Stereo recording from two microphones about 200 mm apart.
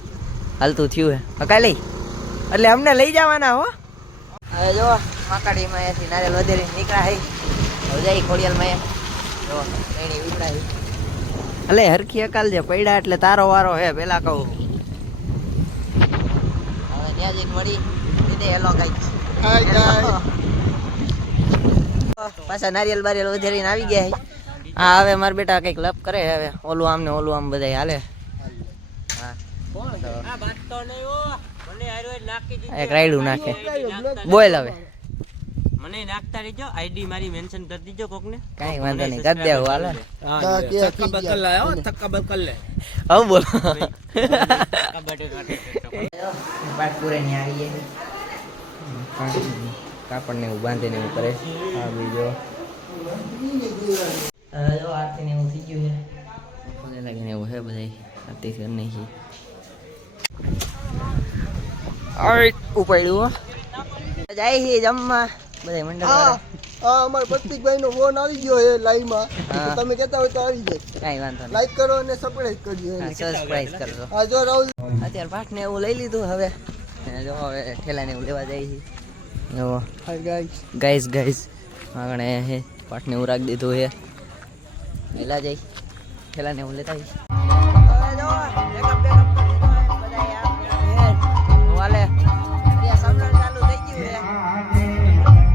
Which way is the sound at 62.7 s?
15° left (ahead or behind).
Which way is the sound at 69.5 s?
15° right (ahead or behind).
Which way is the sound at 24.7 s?
Centre (ahead or behind).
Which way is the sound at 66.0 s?
35° right (ahead or behind).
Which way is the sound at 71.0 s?
15° right (ahead or behind).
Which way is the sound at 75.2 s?
Centre (ahead or behind).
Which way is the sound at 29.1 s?
55° left (ahead or behind).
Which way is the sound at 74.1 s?
30° right (ahead or behind).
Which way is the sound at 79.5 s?
15° right (ahead or behind).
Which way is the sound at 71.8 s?
20° right (ahead or behind).